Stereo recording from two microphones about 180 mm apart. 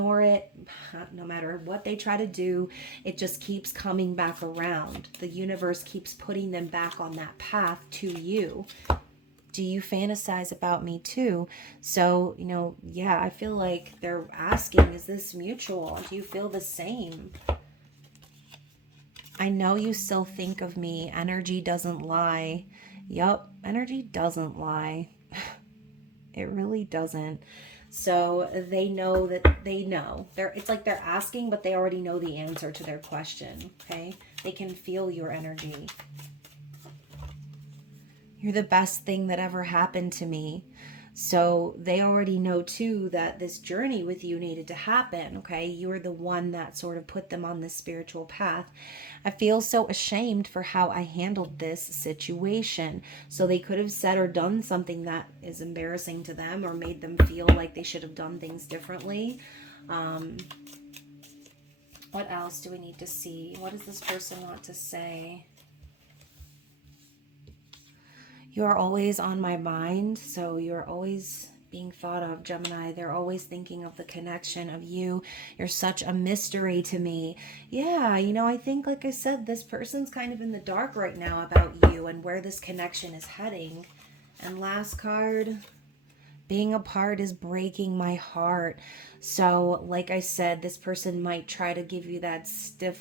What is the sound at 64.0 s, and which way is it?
Speech, 40° right (ahead or behind).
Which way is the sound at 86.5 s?
55° right (ahead or behind).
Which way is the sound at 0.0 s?
60° right (ahead or behind).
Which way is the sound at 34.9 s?
60° right (ahead or behind).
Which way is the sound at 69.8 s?
55° right (ahead or behind).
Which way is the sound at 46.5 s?
60° right (ahead or behind).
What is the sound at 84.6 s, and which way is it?
Speech, 60° right (ahead or behind).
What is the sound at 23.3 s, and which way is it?
A woman's voice, 50° right (ahead or behind).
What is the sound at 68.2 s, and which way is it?
Speech, 55° right (ahead or behind).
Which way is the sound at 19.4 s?
50° right (ahead or behind).